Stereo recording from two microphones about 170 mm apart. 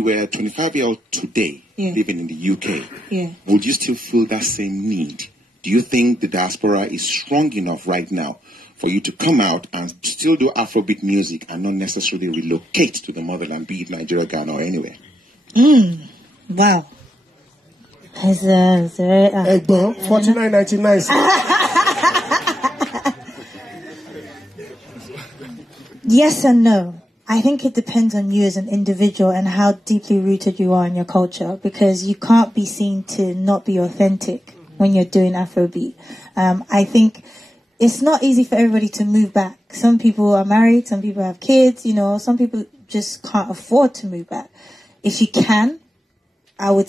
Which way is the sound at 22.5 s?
Centre (ahead or behind).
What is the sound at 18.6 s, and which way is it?
Speech, centre (ahead or behind).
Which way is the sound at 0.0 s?
50° right (ahead or behind).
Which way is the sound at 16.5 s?
70° right (ahead or behind).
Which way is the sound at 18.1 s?
20° right (ahead or behind).